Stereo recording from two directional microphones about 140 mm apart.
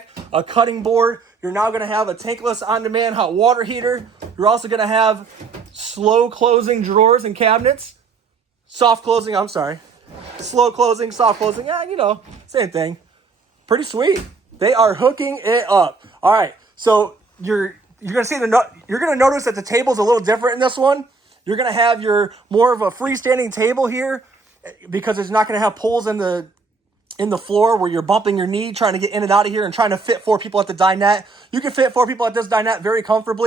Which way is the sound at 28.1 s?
40° right (ahead or behind).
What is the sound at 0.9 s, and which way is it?
Speech, 15° right (ahead or behind).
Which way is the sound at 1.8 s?
40° right (ahead or behind).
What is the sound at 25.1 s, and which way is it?
Speech, 30° right (ahead or behind).